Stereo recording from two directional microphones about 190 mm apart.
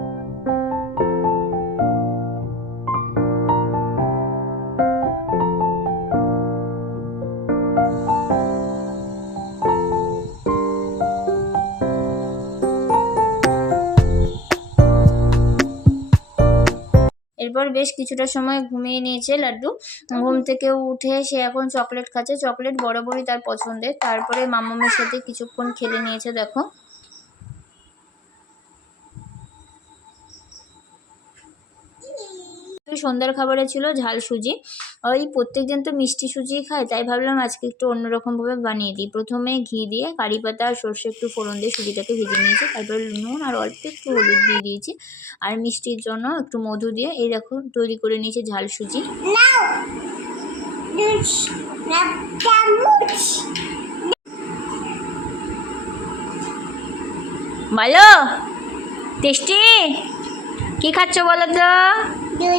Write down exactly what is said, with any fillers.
এরপর বেশ কিছুটা সময় ঘুমিয়ে নিয়েছে লাড্ডু। ঘুম থেকে উঠে সে এখন চকলেট খাচ্ছে। চকলেট বরাবরই তার পছন্দের। তারপরে মাম্মামের সাথে কিছুক্ষণ খেলে নিয়েছে দেখো। সন্ধ্যার খাবারে ছিল ঝাল সুজি। ওই প্রত্যেকদিন তো মিষ্টি সুজি খায়, তাই ভাবলাম আজকে একটু অন্যরকমভাবে বানিয়ে দিই। প্রথমে ঘি দিয়ে কারি পাতা আর সর্ষে একটু ফোড়ন দিয়ে সুজিটাকে ভেজে নিয়েছি। তারপরে নুন আর অল্প একটু হলুদ দিয়ে দিয়েছি, আর মিষ্টির জন্য একটু মধু দিয়ে এই দেখো তৈরি করে নিয়েছি ঝাল সুজি। বলো টেস্টি কি খাচ্ছ বলো তো?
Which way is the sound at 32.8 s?
20° left (ahead or behind).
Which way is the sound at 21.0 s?
15° left (ahead or behind).